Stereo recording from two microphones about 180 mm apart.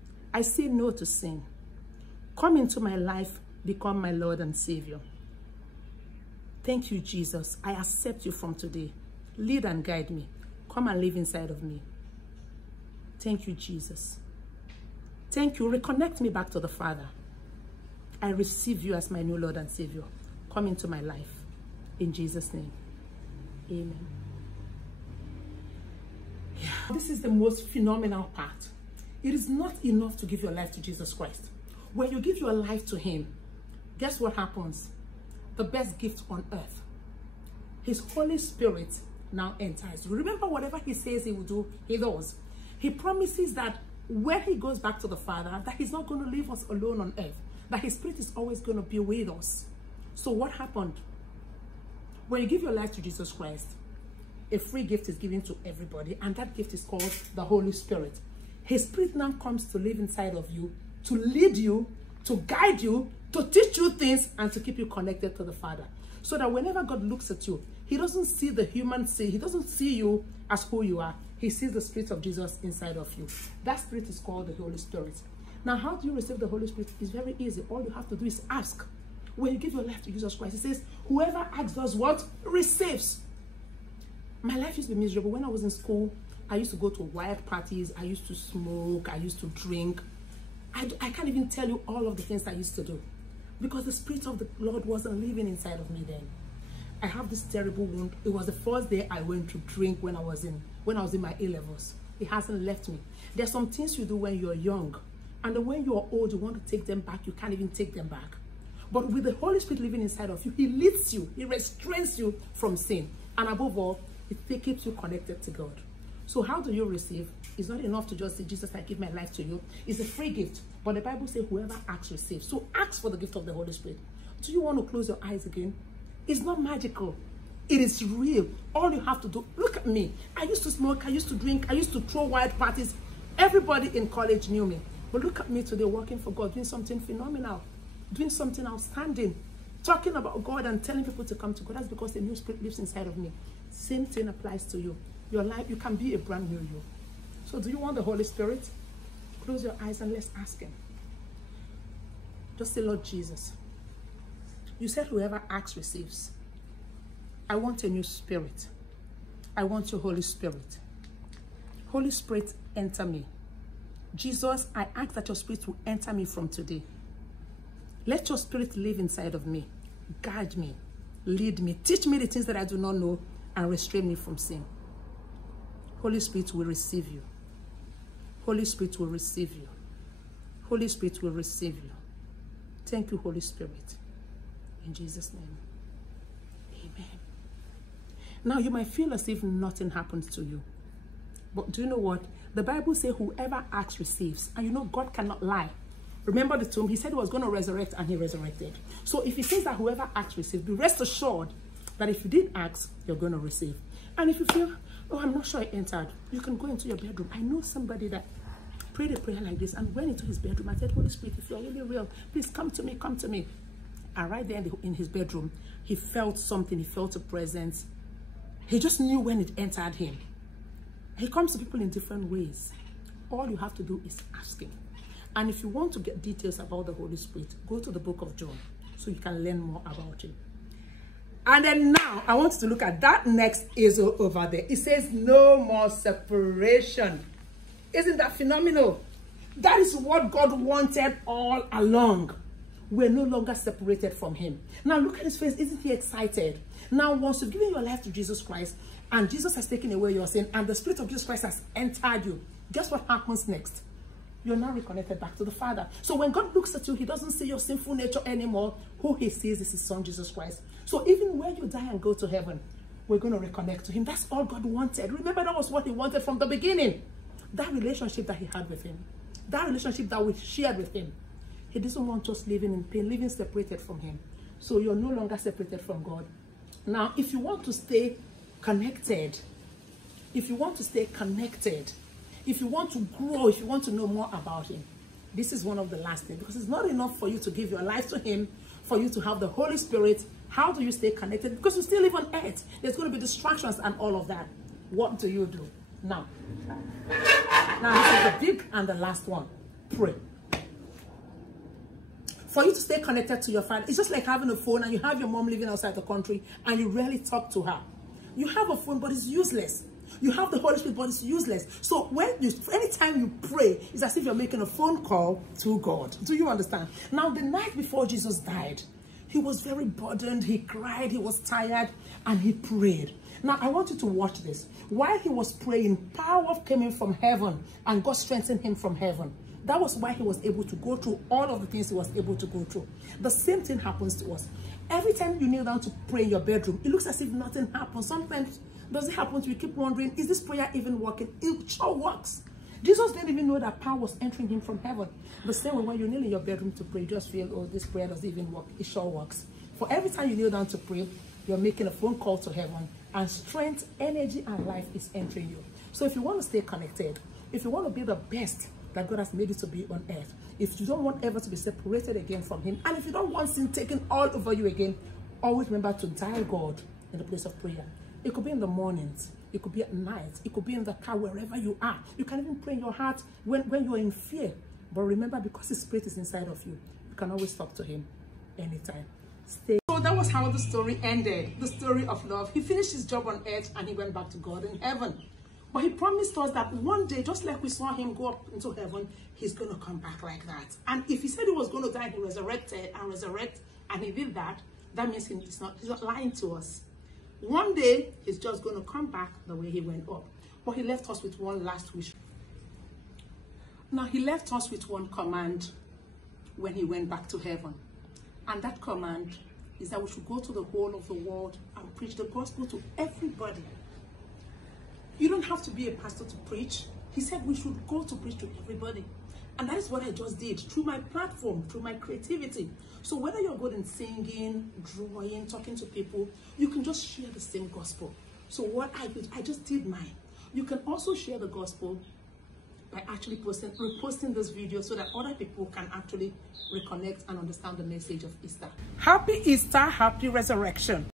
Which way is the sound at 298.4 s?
10° right (ahead or behind).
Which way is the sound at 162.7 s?
10° right (ahead or behind).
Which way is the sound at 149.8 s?
5° right (ahead or behind).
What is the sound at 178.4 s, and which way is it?
Speech, 5° right (ahead or behind).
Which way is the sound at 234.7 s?
65° right (ahead or behind).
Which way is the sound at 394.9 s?
Centre (ahead or behind).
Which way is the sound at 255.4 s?
5° right (ahead or behind).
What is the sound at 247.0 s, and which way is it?
Speech, 10° right (ahead or behind).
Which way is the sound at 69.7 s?
5° right (ahead or behind).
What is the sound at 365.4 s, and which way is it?
A woman's voice, 15° right (ahead or behind).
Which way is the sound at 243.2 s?
10° right (ahead or behind).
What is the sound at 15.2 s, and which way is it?
A woman's voice, 10° right (ahead or behind).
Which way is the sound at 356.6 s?
15° right (ahead or behind).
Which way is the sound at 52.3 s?
10° right (ahead or behind).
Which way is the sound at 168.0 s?
5° right (ahead or behind).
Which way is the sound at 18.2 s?
10° right (ahead or behind).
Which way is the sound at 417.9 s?
Centre (ahead or behind).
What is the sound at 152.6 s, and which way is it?
A woman's voice, 5° right (ahead or behind).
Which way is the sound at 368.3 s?
10° right (ahead or behind).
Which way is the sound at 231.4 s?
10° right (ahead or behind).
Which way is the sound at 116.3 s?
5° right (ahead or behind).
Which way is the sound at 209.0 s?
10° right (ahead or behind).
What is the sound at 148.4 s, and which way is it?
A woman's voice, 5° right (ahead or behind).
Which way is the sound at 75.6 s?
5° right (ahead or behind).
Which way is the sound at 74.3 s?
Centre (ahead or behind).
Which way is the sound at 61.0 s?
5° right (ahead or behind).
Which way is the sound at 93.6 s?
10° right (ahead or behind).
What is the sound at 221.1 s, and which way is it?
Speech, 10° right (ahead or behind).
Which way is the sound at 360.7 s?
15° right (ahead or behind).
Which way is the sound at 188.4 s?
5° right (ahead or behind).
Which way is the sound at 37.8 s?
10° right (ahead or behind).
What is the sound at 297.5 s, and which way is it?
Speech, centre (ahead or behind).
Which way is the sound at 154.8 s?
Centre (ahead or behind).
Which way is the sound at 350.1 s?
10° right (ahead or behind).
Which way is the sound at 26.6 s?
10° right (ahead or behind).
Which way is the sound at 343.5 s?
10° right (ahead or behind).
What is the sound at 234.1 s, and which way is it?
Speech, 35° right (ahead or behind).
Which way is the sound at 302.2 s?
15° right (ahead or behind).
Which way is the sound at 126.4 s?
5° right (ahead or behind).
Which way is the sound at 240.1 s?
20° right (ahead or behind).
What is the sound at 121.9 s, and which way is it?
A woman's voice, 5° right (ahead or behind).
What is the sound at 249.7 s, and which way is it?
Speech, 10° right (ahead or behind).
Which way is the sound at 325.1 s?
15° right (ahead or behind).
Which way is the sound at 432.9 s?
Centre (ahead or behind).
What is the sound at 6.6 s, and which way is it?
A woman's voice, 10° right (ahead or behind).